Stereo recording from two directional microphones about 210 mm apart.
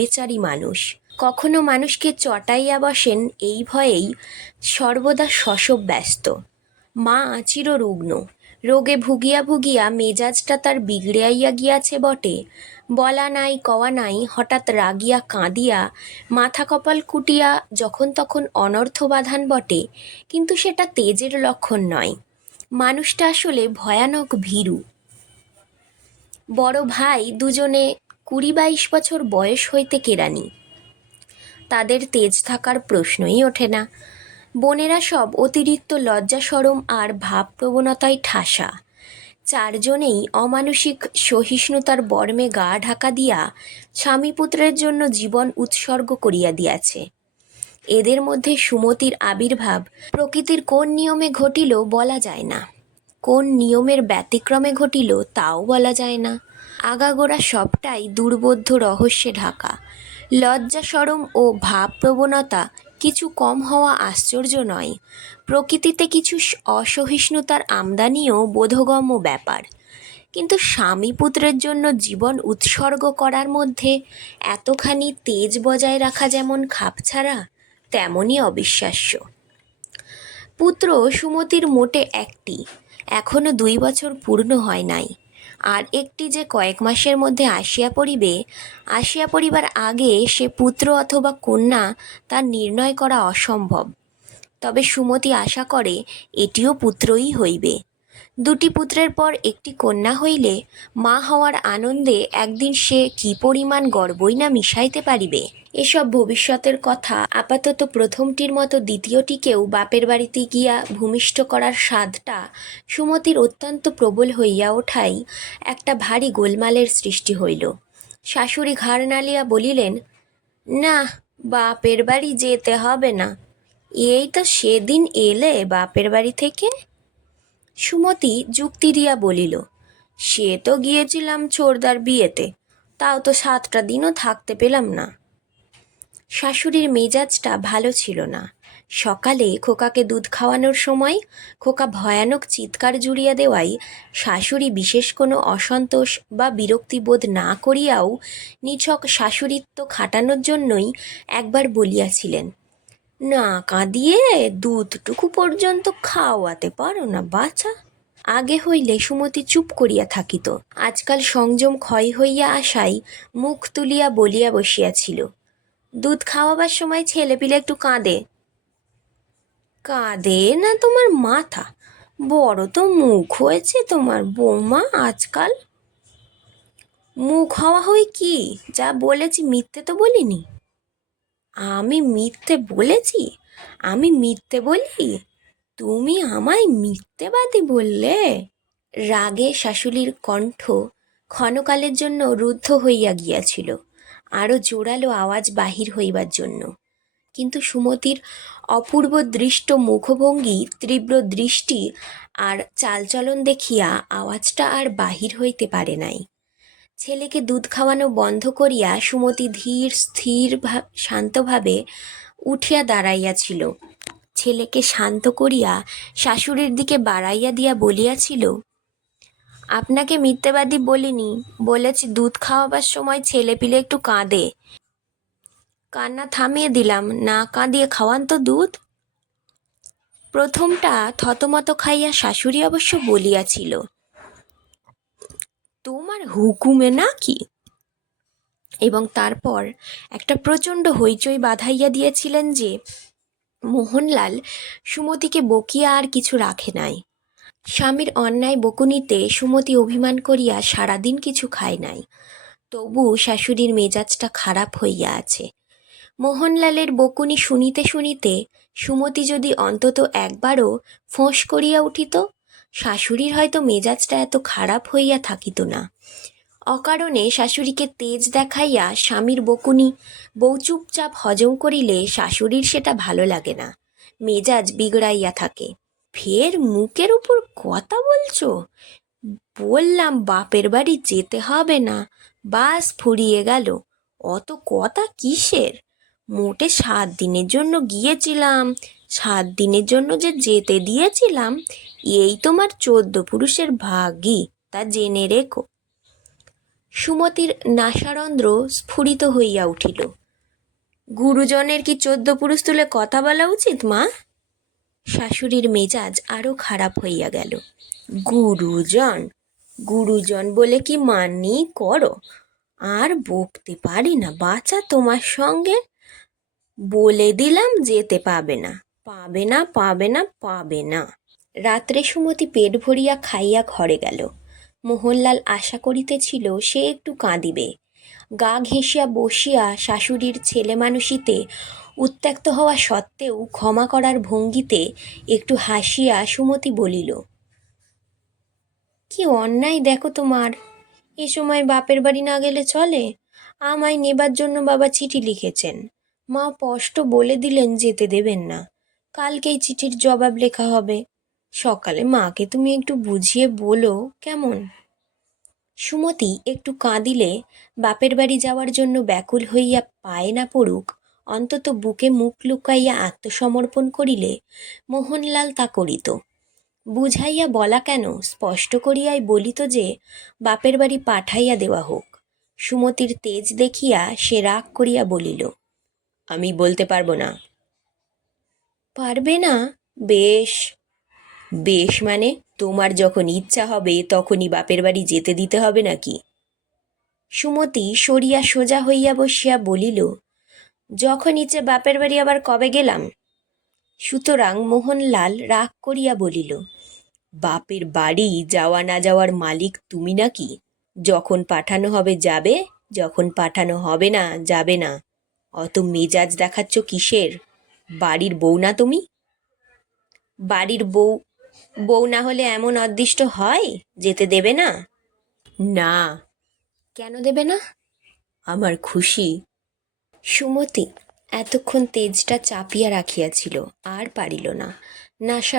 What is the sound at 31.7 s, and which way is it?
Speech, 50° right (ahead or behind).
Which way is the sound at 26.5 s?
45° right (ahead or behind).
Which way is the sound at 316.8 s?
45° right (ahead or behind).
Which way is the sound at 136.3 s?
40° right (ahead or behind).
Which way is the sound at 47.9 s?
45° right (ahead or behind).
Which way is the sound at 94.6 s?
45° right (ahead or behind).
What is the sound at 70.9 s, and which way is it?
Speech, 40° right (ahead or behind).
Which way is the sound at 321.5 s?
35° right (ahead or behind).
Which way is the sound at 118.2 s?
40° right (ahead or behind).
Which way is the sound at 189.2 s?
40° right (ahead or behind).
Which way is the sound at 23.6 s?
55° right (ahead or behind).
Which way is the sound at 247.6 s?
40° right (ahead or behind).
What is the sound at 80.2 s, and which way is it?
Speech, 40° right (ahead or behind).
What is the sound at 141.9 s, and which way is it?
A woman's voice, 40° right (ahead or behind).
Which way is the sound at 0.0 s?
40° right (ahead or behind).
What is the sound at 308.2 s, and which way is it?
Speech, 45° right (ahead or behind).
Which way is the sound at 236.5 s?
50° right (ahead or behind).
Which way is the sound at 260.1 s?
40° right (ahead or behind).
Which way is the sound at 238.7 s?
45° right (ahead or behind).